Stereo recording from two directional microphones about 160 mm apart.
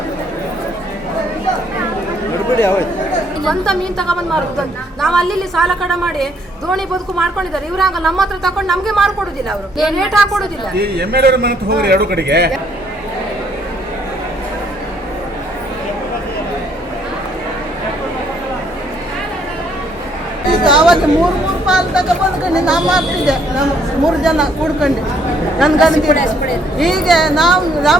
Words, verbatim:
ಸ್ವಂತ ಮೀನು ತಗೊಂಬಂದು ಮಾರೋದು. ನಾವು ಅಲ್ಲಿ ಸಾಲ ಕಡ ಮಾಡಿ ದೋಣಿ ಬದುಕು ಮಾಡ್ಕೊಂಡಿದ್ದಾರೆ. ಇವ್ರ ಹಂಗ ನಮ್ಮ ಹತ್ರ ತಗೊಂಡು ನಮ್ಗೆ ಮಾರ್ಕೊಡುದಿಲ್ಲ, ಅವರು ರೇಟ್ ಹಾಕೊಡುದಿಲ್ಲ. ಎಮ್ ಎಲ್ ಎ ಮನೆ ಹೋಗ್ರಿ ಎರಡು ಕಡೆಗೆ. ಅವತ್ತು ಮೂರು ಮೂರು ಪಾಲು ತಗೊಂಡ್ಕೊಂಡು ನಾವು ಮಾಡ್ತಿದ್ದೆ, ನಮ್ಮ ಮೂರು ಜನ ಕೂಡ್ಕೊಂಡು ನನ್ಗನ್ಗೆ. ಈಗ ನಾವು ನಾವು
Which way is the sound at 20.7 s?
5° right (ahead or behind).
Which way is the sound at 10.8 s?
80° right.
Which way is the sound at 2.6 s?
15° left (ahead or behind).